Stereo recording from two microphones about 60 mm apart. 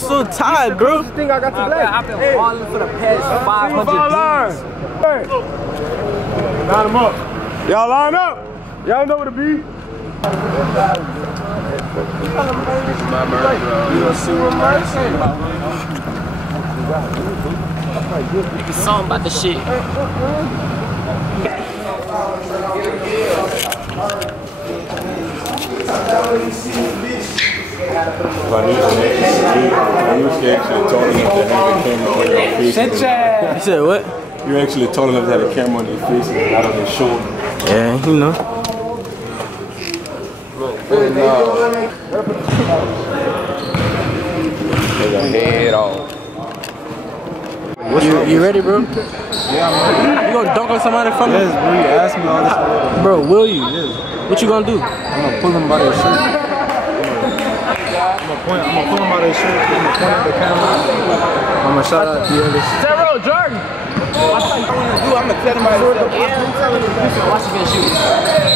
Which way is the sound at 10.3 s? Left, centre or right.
Centre.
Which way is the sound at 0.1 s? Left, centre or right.
Centre.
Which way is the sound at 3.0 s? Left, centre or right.
Right.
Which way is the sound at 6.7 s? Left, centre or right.
Right.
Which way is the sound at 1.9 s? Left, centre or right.
Left.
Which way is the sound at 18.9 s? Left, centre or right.
Centre.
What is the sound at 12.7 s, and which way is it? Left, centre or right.
Speech, centre.